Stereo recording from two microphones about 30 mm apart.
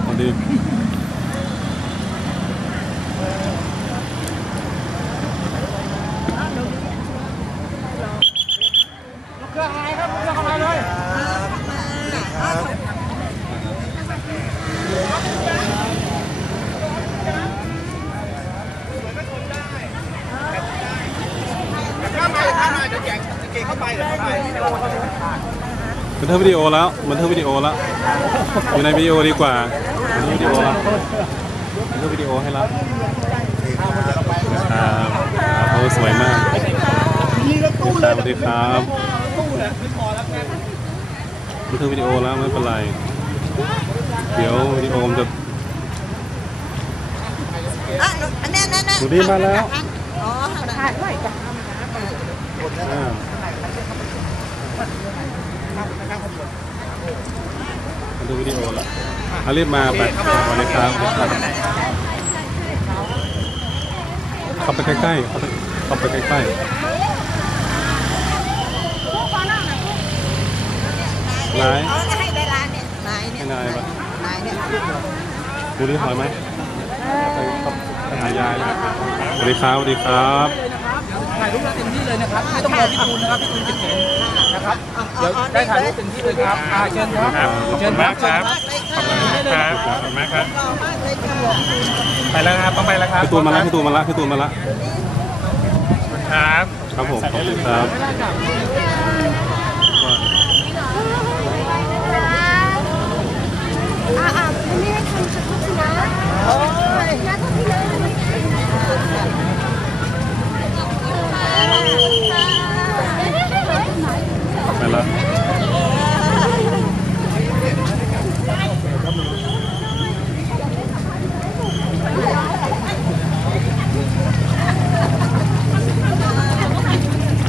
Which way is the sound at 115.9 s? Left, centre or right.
Left.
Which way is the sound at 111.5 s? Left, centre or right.
Left.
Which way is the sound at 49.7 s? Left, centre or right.
Centre.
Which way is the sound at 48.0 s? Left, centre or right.
Centre.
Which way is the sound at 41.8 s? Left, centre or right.
Centre.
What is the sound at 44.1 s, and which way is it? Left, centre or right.
Speech, centre.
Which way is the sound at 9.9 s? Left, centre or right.
Centre.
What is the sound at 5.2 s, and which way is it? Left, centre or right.
Vehicle, right.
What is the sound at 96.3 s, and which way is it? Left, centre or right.
Speech, centre.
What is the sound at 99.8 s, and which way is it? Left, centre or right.
Vehicle, right.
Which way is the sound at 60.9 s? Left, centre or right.
Centre.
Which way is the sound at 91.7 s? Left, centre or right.
Centre.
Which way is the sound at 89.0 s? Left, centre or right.
Left.